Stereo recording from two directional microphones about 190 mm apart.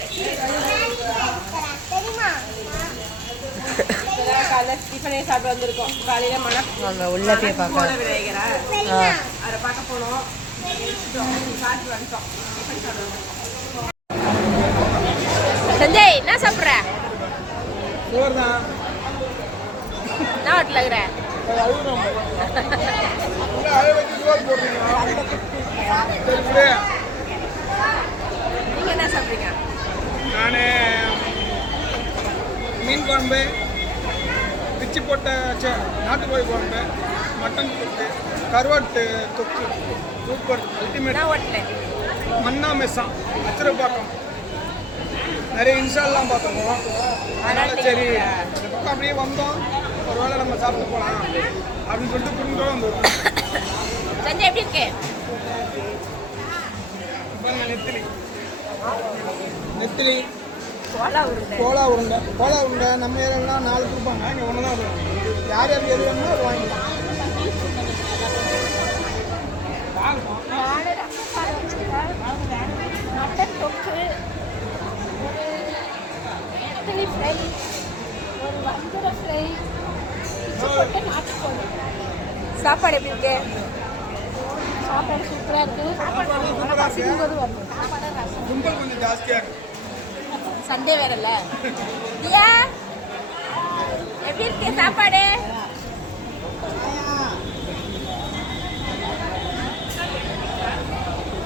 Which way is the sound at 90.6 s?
20° left (ahead or behind).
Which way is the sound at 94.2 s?
10° left (ahead or behind).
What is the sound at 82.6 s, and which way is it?
Speech, 15° left (ahead or behind).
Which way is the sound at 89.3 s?
45° right (ahead or behind).